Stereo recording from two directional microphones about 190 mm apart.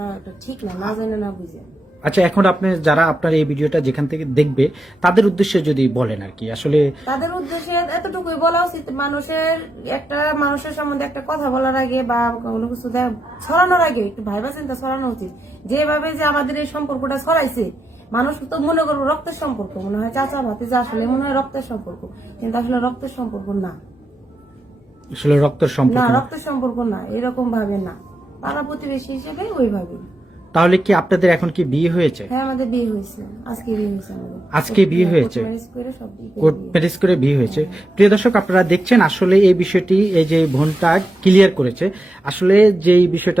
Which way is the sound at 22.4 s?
15° left (ahead or behind).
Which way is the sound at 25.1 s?
Centre (ahead or behind).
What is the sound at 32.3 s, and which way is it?
A woman's voice, 15° left (ahead or behind).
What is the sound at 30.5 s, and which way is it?
Speech, centre (ahead or behind).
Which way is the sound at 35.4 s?
15° left (ahead or behind).